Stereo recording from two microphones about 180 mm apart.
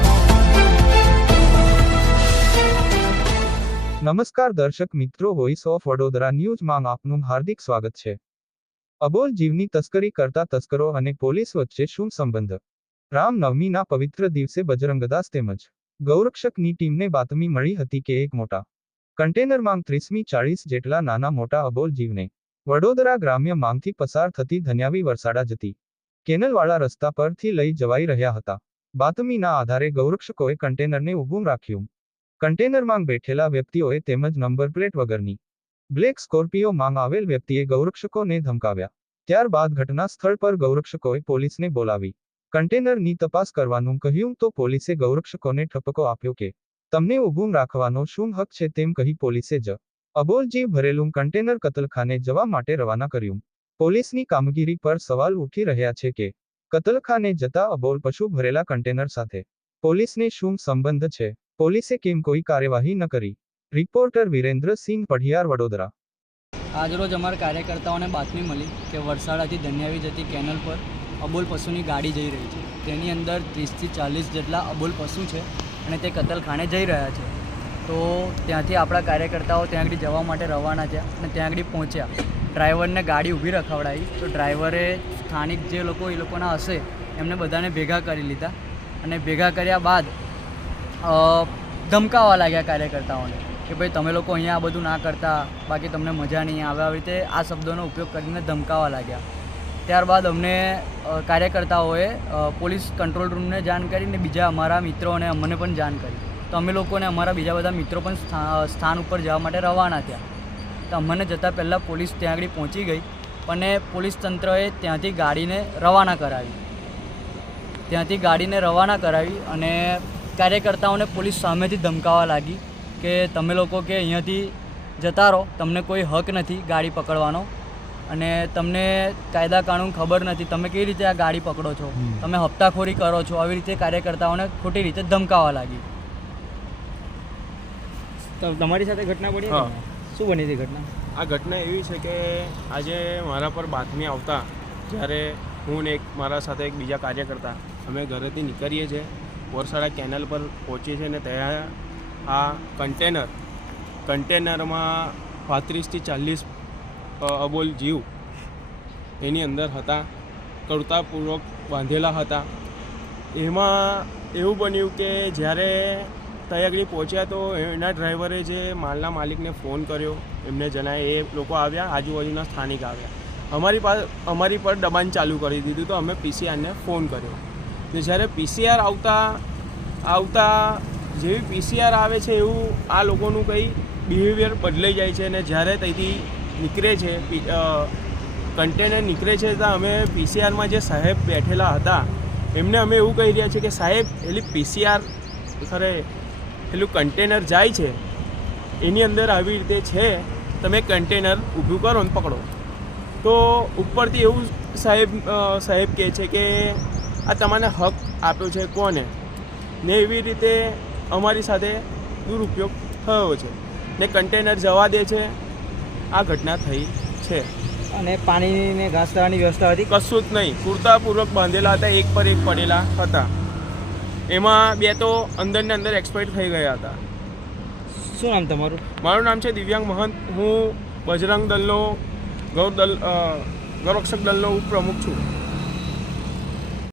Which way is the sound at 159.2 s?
20° right (ahead or behind).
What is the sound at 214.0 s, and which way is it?
Speech, 15° right (ahead or behind).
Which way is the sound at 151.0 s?
15° right (ahead or behind).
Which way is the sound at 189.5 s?
15° right (ahead or behind).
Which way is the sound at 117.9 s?
Centre (ahead or behind).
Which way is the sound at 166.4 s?
15° right (ahead or behind).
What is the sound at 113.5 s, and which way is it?
Speech, centre (ahead or behind).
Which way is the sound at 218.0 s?
55° right (ahead or behind).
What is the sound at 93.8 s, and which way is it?
Speech, centre (ahead or behind).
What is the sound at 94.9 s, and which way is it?
Speech, centre (ahead or behind).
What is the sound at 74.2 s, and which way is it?
Speech, 30° right (ahead or behind).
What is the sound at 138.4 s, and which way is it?
Speech, 55° right (ahead or behind).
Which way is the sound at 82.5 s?
5° right (ahead or behind).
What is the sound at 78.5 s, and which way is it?
Speech, 5° left (ahead or behind).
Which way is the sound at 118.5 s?
Centre (ahead or behind).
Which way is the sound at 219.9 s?
Centre (ahead or behind).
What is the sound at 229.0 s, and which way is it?
Speech, 5° right (ahead or behind).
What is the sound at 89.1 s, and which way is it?
Speech, centre (ahead or behind).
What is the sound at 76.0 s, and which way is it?
Speech, centre (ahead or behind).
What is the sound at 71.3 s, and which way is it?
Speech, 25° right (ahead or behind).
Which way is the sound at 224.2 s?
5° right (ahead or behind).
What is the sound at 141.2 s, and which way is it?
Speech, 20° right (ahead or behind).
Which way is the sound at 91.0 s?
Centre (ahead or behind).